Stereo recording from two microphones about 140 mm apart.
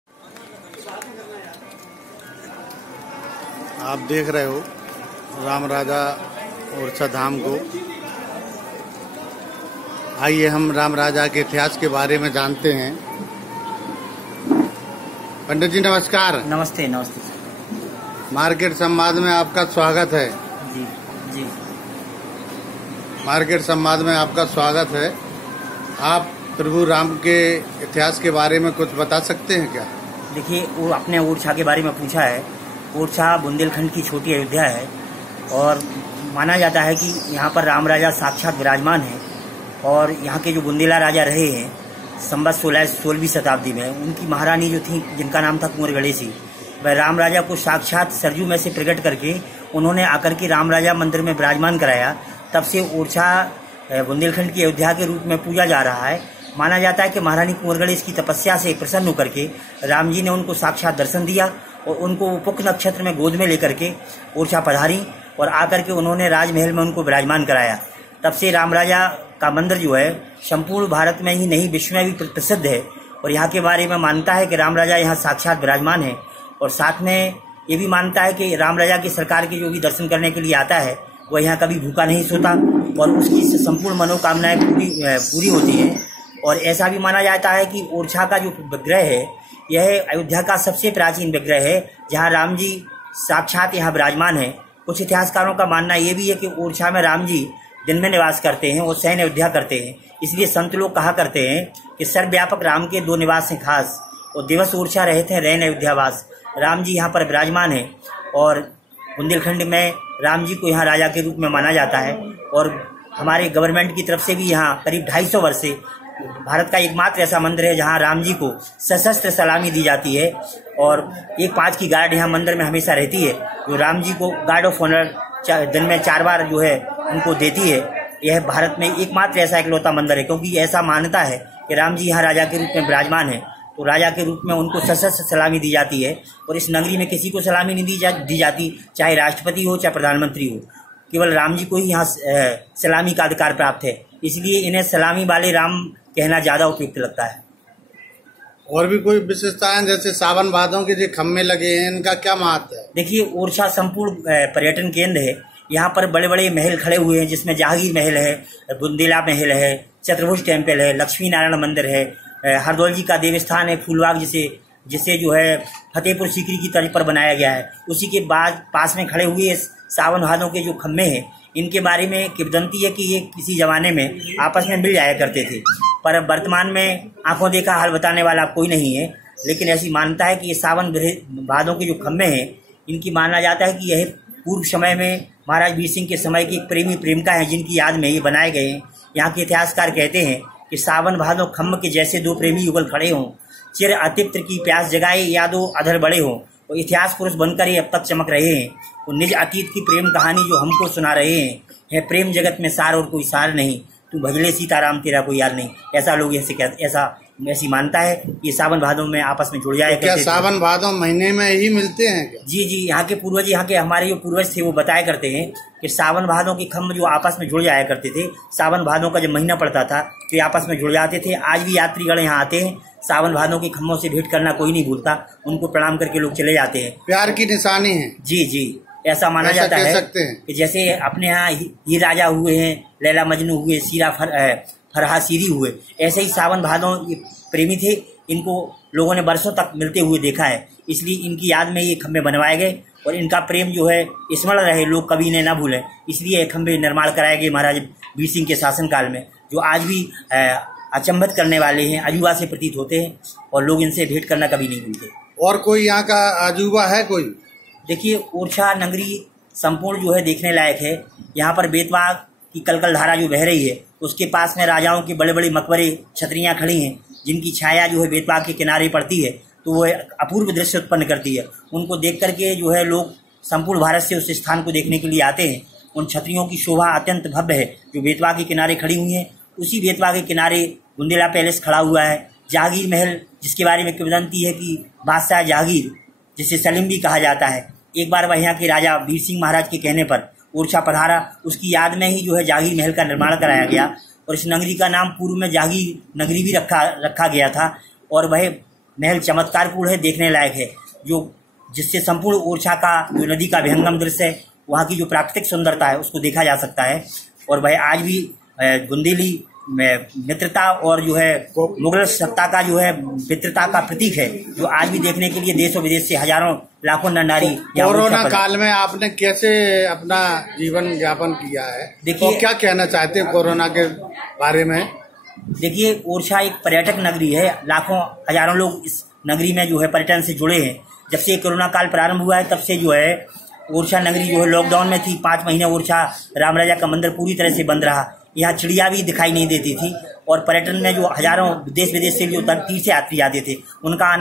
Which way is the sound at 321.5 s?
10° left (ahead or behind).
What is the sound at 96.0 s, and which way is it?
A man's voice, 20° right (ahead or behind).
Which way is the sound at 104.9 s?
Centre (ahead or behind).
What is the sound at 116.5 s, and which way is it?
Speech, centre (ahead or behind).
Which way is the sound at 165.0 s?
Centre (ahead or behind).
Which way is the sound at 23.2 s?
Centre (ahead or behind).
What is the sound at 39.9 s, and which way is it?
A man's voice, centre (ahead or behind).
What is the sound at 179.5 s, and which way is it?
Speech, centre (ahead or behind).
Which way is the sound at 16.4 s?
10° right (ahead or behind).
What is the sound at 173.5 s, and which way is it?
Speech, centre (ahead or behind).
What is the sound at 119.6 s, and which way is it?
Speech, 20° right (ahead or behind).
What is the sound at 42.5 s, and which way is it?
A man's voice, centre (ahead or behind).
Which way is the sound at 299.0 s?
Centre (ahead or behind).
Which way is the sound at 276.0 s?
15° right (ahead or behind).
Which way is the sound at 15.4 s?
Centre (ahead or behind).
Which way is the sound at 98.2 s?
Centre (ahead or behind).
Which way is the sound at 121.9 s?
Centre (ahead or behind).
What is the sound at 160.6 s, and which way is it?
Speech, centre (ahead or behind).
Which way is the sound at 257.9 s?
15° right (ahead or behind).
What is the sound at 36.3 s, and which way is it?
A man's voice, 5° left (ahead or behind).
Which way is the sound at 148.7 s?
Centre (ahead or behind).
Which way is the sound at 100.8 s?
Centre (ahead or behind).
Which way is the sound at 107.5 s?
5° left (ahead or behind).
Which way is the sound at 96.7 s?
Centre (ahead or behind).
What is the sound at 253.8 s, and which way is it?
Speech, centre (ahead or behind).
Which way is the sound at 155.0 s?
Centre (ahead or behind).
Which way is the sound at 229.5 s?
5° left (ahead or behind).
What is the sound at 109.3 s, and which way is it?
A woman's voice, centre (ahead or behind).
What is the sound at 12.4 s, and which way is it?
Speech, 15° right (ahead or behind).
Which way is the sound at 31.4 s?
Centre (ahead or behind).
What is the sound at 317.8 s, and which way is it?
A man's voice, 10° left (ahead or behind).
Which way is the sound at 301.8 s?
Centre (ahead or behind).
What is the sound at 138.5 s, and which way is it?
Speech, 20° right (ahead or behind).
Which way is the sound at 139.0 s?
Centre (ahead or behind).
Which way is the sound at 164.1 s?
15° right (ahead or behind).